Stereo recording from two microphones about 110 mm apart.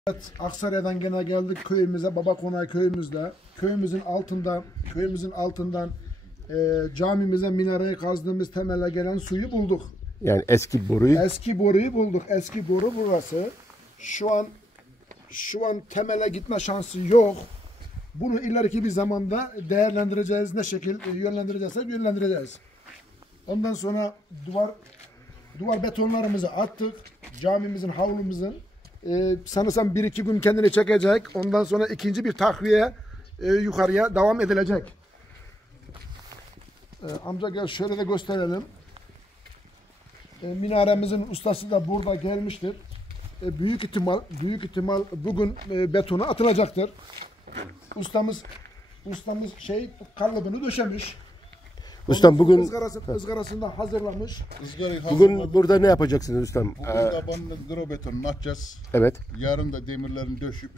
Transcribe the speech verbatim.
Evet, Aksaray'dan gene geldik köyümüze, Babakonak köyümüzde. Köyümüzün altından, köyümüzün altından e, camimize, minareye kazdığımız temele gelen suyu bulduk. Yani eski boruyu. Eski boruyu bulduk. Eski boru burası. Şu an şu an temele gitme şansı yok. Bunu ileriki bir zamanda değerlendireceğiz. Ne şekil yönlendireceğiz, yönlendireceğiz. Ondan sonra duvar duvar betonlarımızı attık. Camimizin, havlumuzun. Ee, sanırsam bir iki gün kendini çekecek. Ondan sonra ikinci bir takviye e, yukarıya devam edilecek. Ee, amca gel şöyle de gösterelim. Ee, minaremizin ustası da burada gelmiştir. Ee, büyük ihtimal büyük ihtimal bugün e, betonu atılacaktır. Ustamız ustamız şey kalıbını döşemiş. Ustam bugün ızgarası, ızgarasında hazırlamış. Bugün burada ne yapacaksınız ustam? Bugün tabanını grobetonunu atacağız. Evet. Yarın da demirlerini döşüp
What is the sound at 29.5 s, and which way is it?
Speech, 30° left (ahead or behind).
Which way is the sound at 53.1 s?
45° left (ahead or behind).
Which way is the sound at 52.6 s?
30° left (ahead or behind).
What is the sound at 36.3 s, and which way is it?
Walk, 40° right (ahead or behind).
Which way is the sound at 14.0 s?
90° left.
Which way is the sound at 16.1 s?
90° left.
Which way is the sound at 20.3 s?
90° left.